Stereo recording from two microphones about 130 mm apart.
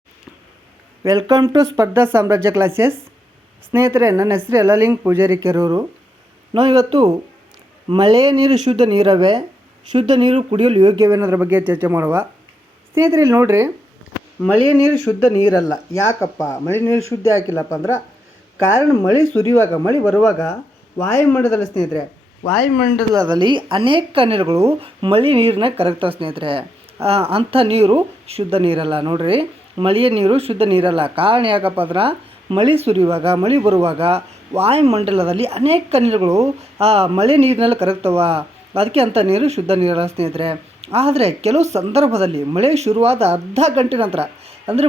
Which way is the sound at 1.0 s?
30° right (ahead or behind).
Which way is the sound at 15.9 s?
25° left (ahead or behind).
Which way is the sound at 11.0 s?
20° right (ahead or behind).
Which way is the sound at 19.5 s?
25° left (ahead or behind).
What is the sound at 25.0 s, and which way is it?
A woman's voice, 45° right (ahead or behind).